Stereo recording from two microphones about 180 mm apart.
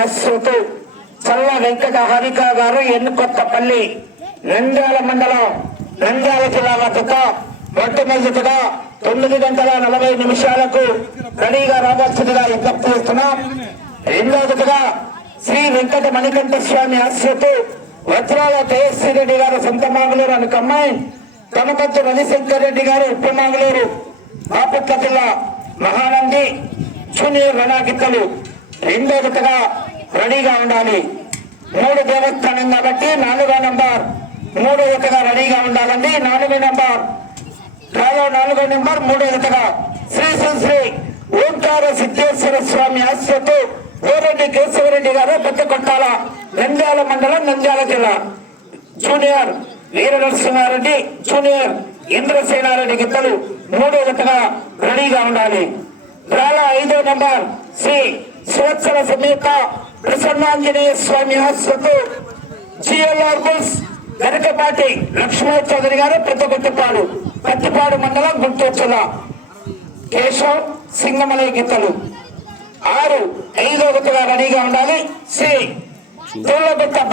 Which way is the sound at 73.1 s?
45° right (ahead or behind).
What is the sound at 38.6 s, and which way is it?
A man's voice, 80° right.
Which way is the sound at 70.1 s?
65° right (ahead or behind).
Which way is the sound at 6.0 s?
70° right (ahead or behind).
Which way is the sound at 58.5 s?
55° right (ahead or behind).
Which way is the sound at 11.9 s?
75° right (ahead or behind).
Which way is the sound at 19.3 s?
85° right.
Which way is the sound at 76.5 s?
65° right (ahead or behind).